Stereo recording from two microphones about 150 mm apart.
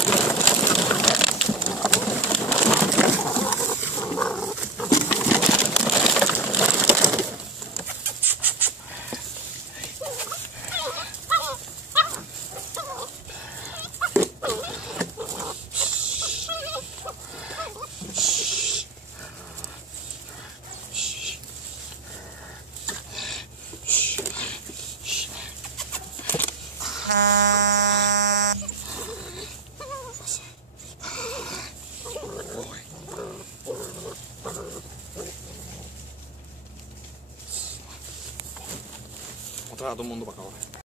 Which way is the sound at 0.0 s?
5° left (ahead or behind).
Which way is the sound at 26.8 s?
5° right (ahead or behind).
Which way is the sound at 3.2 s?
15° left (ahead or behind).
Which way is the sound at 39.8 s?
Centre (ahead or behind).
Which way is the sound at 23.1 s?
Centre (ahead or behind).